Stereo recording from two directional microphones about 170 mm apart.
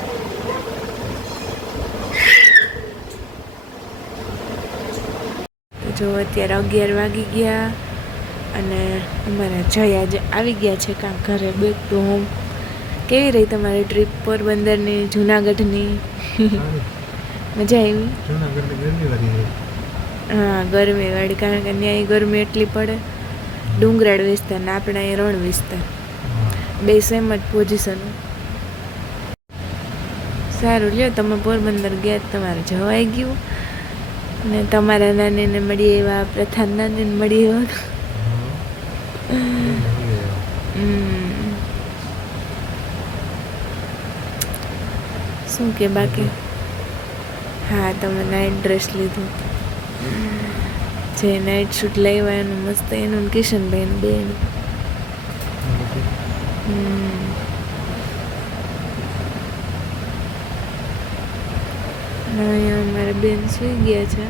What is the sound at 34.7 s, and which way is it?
Speech, 5° left (ahead or behind).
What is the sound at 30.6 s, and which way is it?
Speech, 5° left (ahead or behind).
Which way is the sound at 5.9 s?
15° left (ahead or behind).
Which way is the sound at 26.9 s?
5° left (ahead or behind).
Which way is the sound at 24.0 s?
15° left (ahead or behind).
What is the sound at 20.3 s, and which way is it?
Speech, 10° left (ahead or behind).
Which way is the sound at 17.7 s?
20° left (ahead or behind).